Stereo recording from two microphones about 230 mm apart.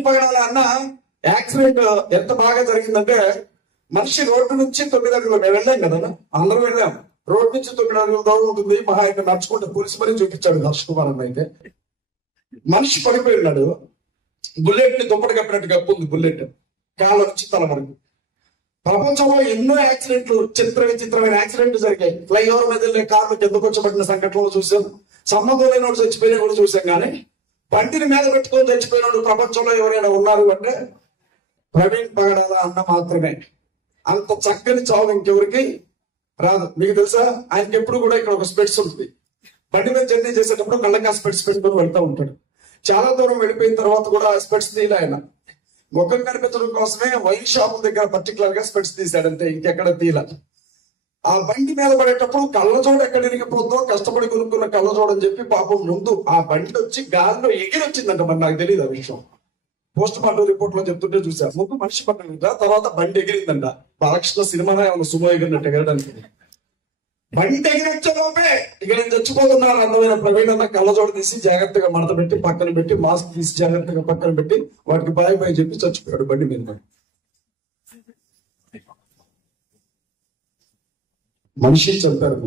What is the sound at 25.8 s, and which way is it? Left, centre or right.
A man's voice, right.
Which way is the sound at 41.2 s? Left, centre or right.
Right.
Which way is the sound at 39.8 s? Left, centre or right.
Right.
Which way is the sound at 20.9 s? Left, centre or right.
Right.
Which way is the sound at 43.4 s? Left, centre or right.
Right.